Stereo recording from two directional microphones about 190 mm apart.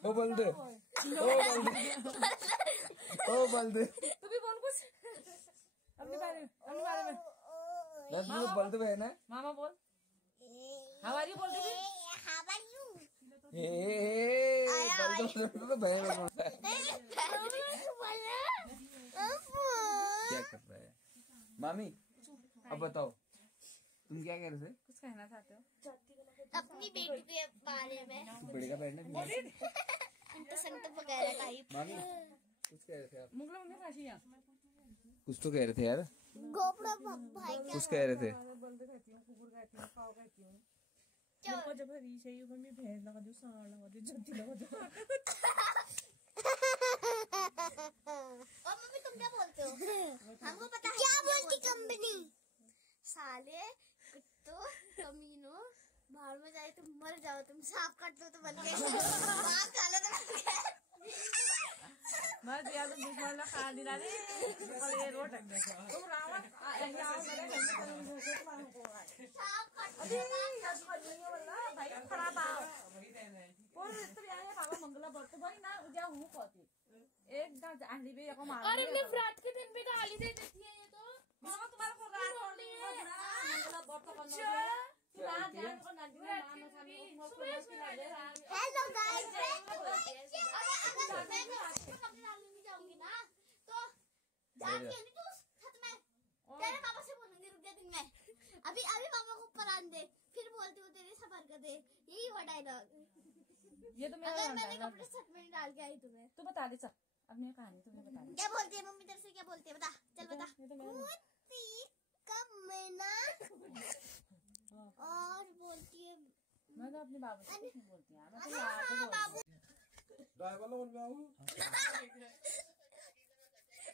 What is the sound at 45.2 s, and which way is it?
Giggle, 55° right (ahead or behind).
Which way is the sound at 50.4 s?
15° right (ahead or behind).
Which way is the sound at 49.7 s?
35° right (ahead or behind).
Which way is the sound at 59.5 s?
15° right (ahead or behind).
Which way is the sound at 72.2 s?
5° left (ahead or behind).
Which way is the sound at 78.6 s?
25° left (ahead or behind).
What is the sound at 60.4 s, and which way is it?
Laughter, 10° right (ahead or behind).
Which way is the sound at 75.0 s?
20° left (ahead or behind).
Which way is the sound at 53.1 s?
15° right (ahead or behind).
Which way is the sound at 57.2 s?
10° right (ahead or behind).